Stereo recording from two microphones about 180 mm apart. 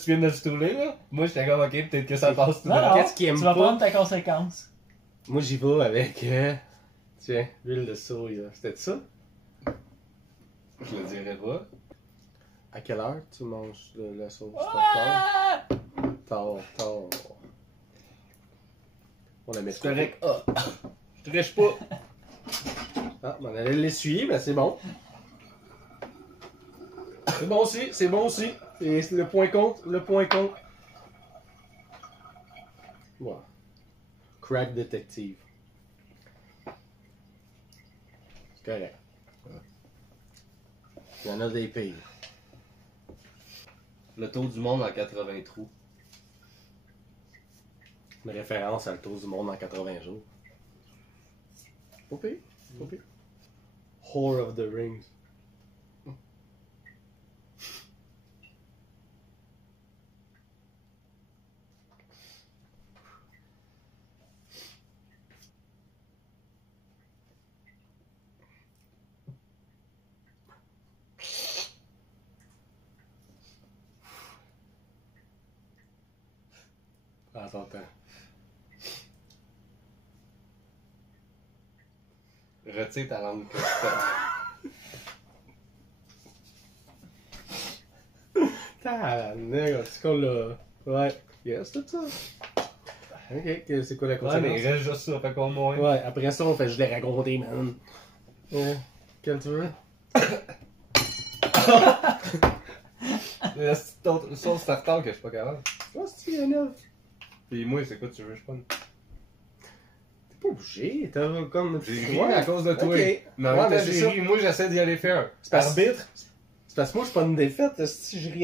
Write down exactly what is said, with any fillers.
Findes du là? Moi, j'étais comme, ok, peut-être que ça passe tout de suite. Qu'est-ce qu'il aime pas? Tu vas prendre ta conséquence. Moi, j'y vais avec, euh, tiens, l'huile de soya. C'était ça? Je le dirais pas. À quelle heure tu manges de la sauce? Ah! Tard, tard. On la met c'est correct. Ah. Je triche pas. Ah, on allait l'essuyer, mais c'est bon. C'est bon aussi, c'est bon aussi. Et le point compte, le point compte. Voilà. Crack détective. C'est correct. Il y en a des pires. Le tour du monde en quatre-vingts trous. Une référence à le tour du monde en quatre-vingts jours. Pas pire, pas pire. Whore of the Rings. Prends ton temps. Retire ta langue que tu T'as est-ce qu'on l'a. Ouais, yes, c'est tout ça. Ok, c'est quoi la conséquence? Ouais, mais il reste juste ça, fait qu'on moins. Ouais, après ça, on fait juste les raconter, man. Ouais, quel tu veux? C'est une sauce tartare que je suis pas capable. Oh, c'est bien neuf. Pis moi, c'est quoi tu veux, je pense? T'es pas obligé, t'as comme. J'ai ri ouais. à cause de toi. Ok. Non, ouais, mais j'ai ri, moi j'essaie d'y aller faire. C'est par arbitre. C'est parce que moi je suis pas une défaite, si je ris.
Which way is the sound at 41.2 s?
15° left (ahead or behind).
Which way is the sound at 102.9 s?
25° left (ahead or behind).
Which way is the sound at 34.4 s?
15° left (ahead or behind).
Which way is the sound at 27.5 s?
10° left (ahead or behind).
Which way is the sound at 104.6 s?
10° right (ahead or behind).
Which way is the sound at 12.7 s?
15° left (ahead or behind).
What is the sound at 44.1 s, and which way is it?
Speech, 15° right (ahead or behind).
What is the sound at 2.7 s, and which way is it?
Speech, 15° left (ahead or behind).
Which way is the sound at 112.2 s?
15° right (ahead or behind).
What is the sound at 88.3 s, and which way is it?
Speech, 15° left (ahead or behind).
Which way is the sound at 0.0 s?
15° right (ahead or behind).